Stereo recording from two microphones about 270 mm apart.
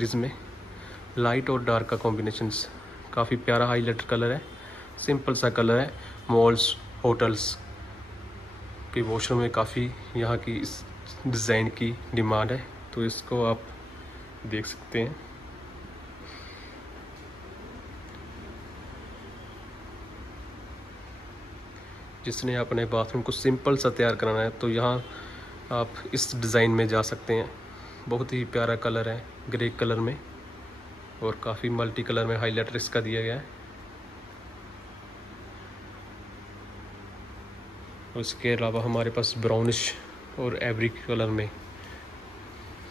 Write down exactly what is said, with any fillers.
इसमें लाइट और डार्क का कॉम्बिनेशंस, काफ़ी प्यारा हाईलाइटर कलर है, सिंपल सा कलर है। मॉल्स होटल्स के वॉशरूम में काफ़ी यहाँ की इस डिज़ाइन की डिमांड है, तो इसको आप देख सकते हैं। जिसने अपने बाथरूम को सिंपल सा तैयार कराना है तो यहाँ आप इस डिज़ाइन में जा सकते हैं। बहुत ही प्यारा कलर है, ग्रे कलर में, और काफ़ी मल्टी कलर में हाईलाइटर इसका दिया गया है। उसके अलावा हमारे पास ब्राउनिश और एवरी कलर में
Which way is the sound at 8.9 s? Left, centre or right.
Centre.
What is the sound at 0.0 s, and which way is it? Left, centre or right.
Speech, centre.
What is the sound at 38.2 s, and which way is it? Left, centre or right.
Speech, centre.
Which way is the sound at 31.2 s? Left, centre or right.
Centre.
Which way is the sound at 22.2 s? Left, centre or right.
Centre.